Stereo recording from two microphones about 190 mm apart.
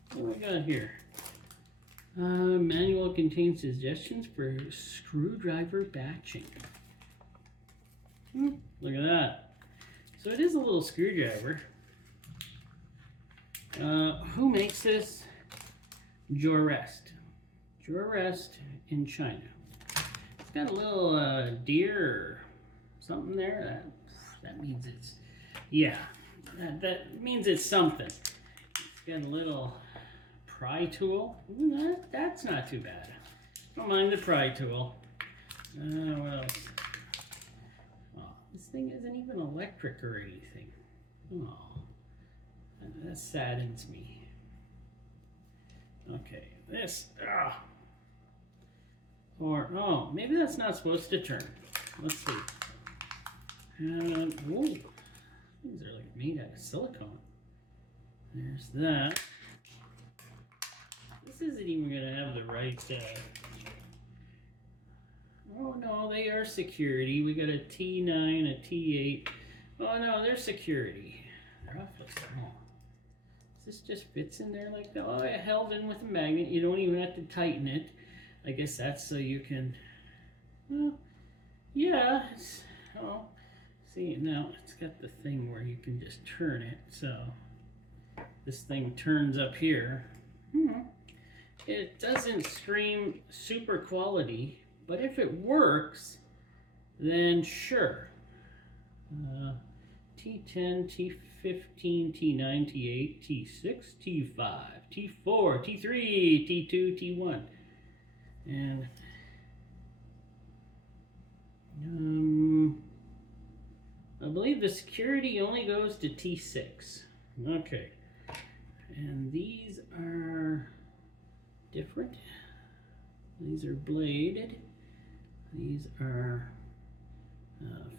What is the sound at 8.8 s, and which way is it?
Speech, 60° right (ahead or behind).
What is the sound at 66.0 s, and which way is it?
Speech, 60° right (ahead or behind).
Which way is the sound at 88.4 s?
60° right (ahead or behind).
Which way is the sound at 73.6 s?
60° right (ahead or behind).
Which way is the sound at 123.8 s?
60° right (ahead or behind).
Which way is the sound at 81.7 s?
55° right (ahead or behind).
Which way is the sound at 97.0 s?
60° right (ahead or behind).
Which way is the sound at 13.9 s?
55° right (ahead or behind).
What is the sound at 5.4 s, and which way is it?
Speech, 55° right (ahead or behind).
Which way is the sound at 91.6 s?
60° right (ahead or behind).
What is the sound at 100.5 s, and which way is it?
Speech, 60° right (ahead or behind).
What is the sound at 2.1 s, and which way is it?
Speech, 60° right (ahead or behind).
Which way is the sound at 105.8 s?
60° right (ahead or behind).